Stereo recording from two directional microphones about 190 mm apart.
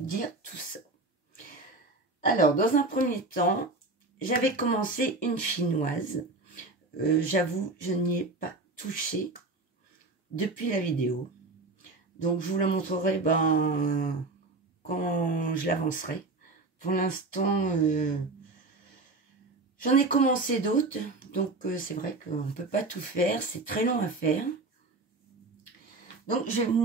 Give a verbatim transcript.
dire tout ça. Alors, dans un premier temps, j'avais commencé une chinoise. Euh, J'avoue, je n'y ai pas touché depuis la vidéo. Donc, je vous la montrerai ben, quand je l'avancerai. Pour l'instant, euh, j'en ai commencé d'autres. Donc, euh, c'est vrai qu'on ne peut pas tout faire. C'est très long à faire. Donc, je vais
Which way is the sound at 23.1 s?
50° left (ahead or behind).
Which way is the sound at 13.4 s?
45° left (ahead or behind).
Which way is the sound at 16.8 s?
45° left (ahead or behind).